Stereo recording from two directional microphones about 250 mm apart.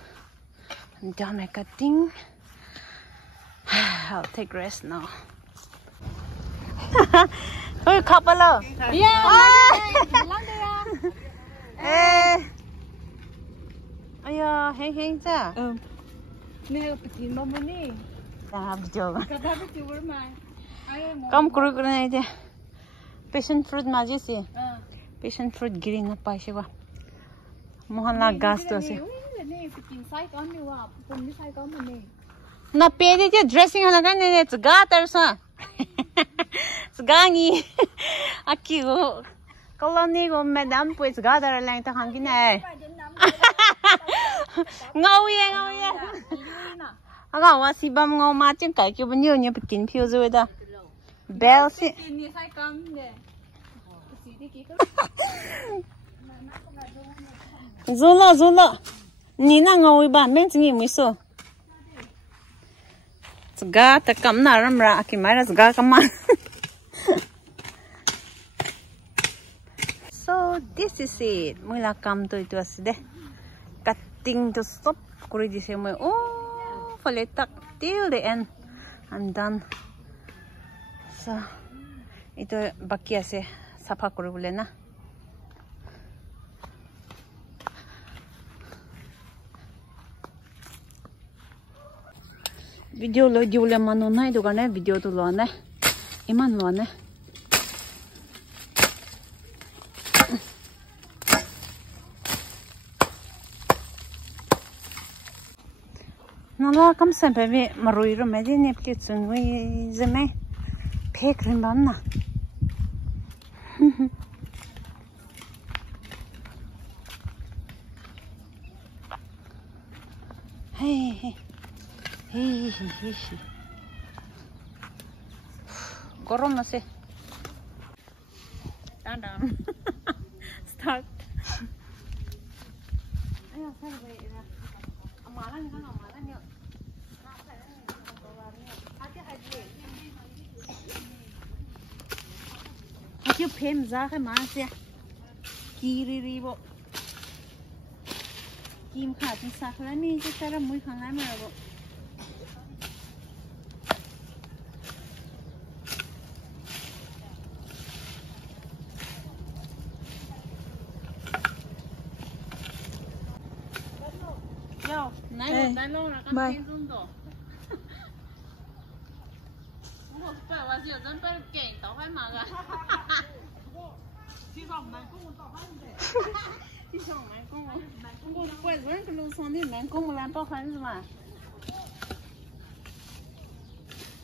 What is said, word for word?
I'm done my cutting. I'll take rest now. Ôi khóc bao lâu? Yeah. Ê. Ayo, heng heng cha. Um. Nè pati mama ni. Dah betul. Kata betul bermain. Kam kuru kuru ni je. Passion fruit maje si. Passion fruit giring apa sih wah? Mohonlah gas tu sih. Na pede je dressing hana kan ni tga tersa. Tgangi. Aki go. Kalau ni go madam pun tga ter lain tu hangin ni. Ngau ye ngau ye. Agak wasi bam ngau macam kai kau banyak ni bikin piu je dah. Bell si. Zula zula. Ni na ngau iban beng cengi miso. Sega terkam na ramra akimara sega kaman. So this is it. Mula kam tu itu asde. Cutting to stop. Kuri di sini. Oh, faletak till the end. I'm done. So itu baki ase sapa kuri boleh na. Video lo diule mano na itu kan video tu lo ne. Iman lo ne. Nala kam sampai be marui ro me ni pti sunui zeme pek rimban na. Hey hey. Hey, hey, hey. Gorom masih. Tandang. Start. Ayo, saya boleh. Amalan kan amalan yo. Aku pem zahir masih. Kiri ribu. Kim khatin sakla ni je cara mui khangai merabu. Bye.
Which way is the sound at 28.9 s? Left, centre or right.
Left.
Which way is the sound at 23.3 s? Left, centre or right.
Centre.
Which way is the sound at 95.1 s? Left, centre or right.
Centre.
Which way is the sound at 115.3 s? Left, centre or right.
Centre.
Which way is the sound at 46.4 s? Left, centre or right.
Centre.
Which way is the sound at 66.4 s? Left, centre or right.
Left.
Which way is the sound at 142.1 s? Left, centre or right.
Centre.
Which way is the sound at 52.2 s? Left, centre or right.
Left.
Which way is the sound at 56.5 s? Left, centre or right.
Centre.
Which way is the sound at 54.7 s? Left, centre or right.
Centre.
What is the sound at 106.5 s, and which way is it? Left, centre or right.
A woman's voice, centre.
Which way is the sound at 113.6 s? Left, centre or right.
Centre.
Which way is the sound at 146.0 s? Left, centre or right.
Centre.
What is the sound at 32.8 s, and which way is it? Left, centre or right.
A woman's voice, centre.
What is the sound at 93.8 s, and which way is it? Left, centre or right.
A woman's voice, centre.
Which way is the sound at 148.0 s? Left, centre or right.
Centre.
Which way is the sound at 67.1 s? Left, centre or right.
Left.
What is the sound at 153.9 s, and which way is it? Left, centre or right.
Chop, centre.